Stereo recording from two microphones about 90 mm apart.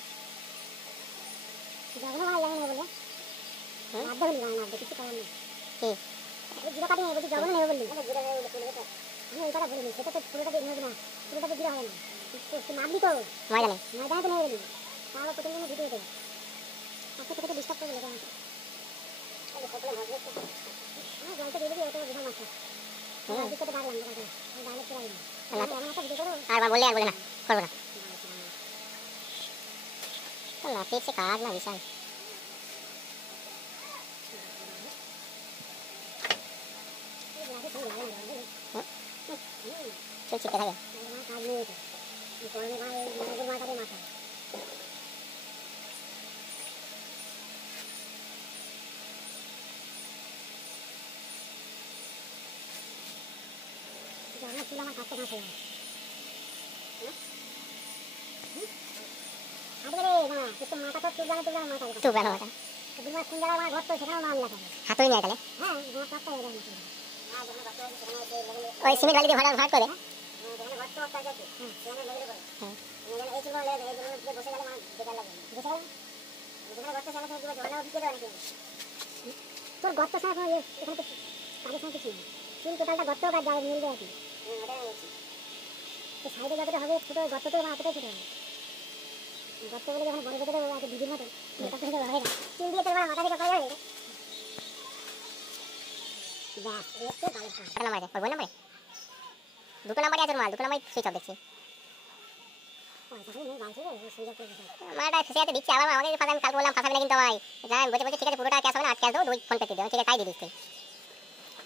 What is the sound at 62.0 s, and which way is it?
Speech, 5° left (ahead or behind).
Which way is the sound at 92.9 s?
10° right (ahead or behind).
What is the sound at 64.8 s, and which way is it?
Speech, 25° right (ahead or behind).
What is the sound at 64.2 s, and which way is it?
Speech, 35° right (ahead or behind).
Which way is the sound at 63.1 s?
25° right (ahead or behind).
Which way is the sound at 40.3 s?
5° left (ahead or behind).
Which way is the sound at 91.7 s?
75° right (ahead or behind).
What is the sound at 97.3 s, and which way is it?
Speech, 10° left (ahead or behind).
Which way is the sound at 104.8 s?
5° right (ahead or behind).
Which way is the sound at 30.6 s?
5° left (ahead or behind).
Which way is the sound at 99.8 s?
5° right (ahead or behind).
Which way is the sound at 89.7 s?
50° right (ahead or behind).